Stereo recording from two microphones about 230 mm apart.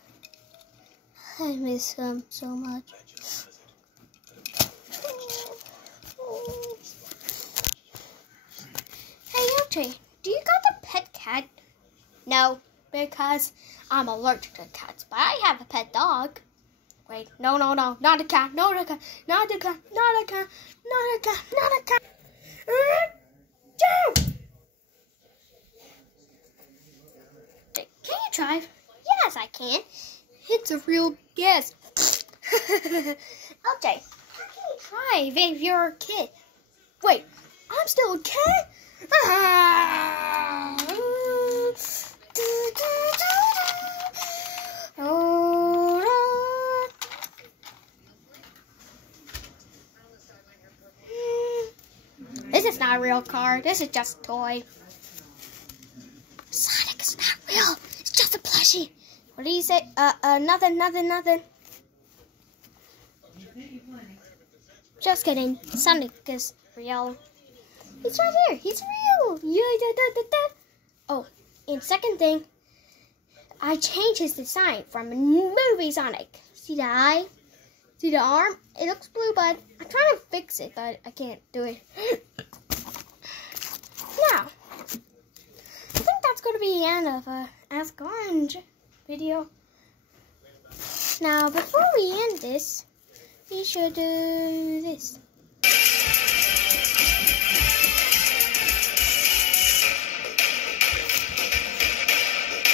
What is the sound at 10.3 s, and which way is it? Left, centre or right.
A child's voice, left.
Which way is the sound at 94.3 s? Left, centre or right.
Left.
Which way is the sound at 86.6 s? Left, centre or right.
Centre.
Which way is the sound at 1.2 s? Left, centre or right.
Centre.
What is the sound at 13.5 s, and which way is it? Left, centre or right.
A woman's voice, centre.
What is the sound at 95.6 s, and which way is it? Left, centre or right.
Music, left.